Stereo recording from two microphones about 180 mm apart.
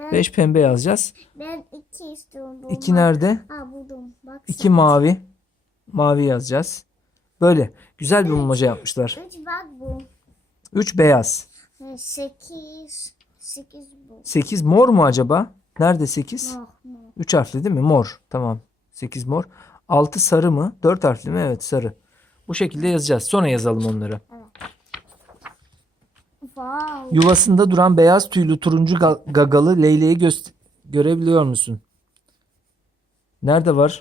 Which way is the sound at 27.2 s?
25° right (ahead or behind).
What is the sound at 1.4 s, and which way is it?
A child's voice, 10° left (ahead or behind).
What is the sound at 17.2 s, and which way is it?
Speech, 20° left (ahead or behind).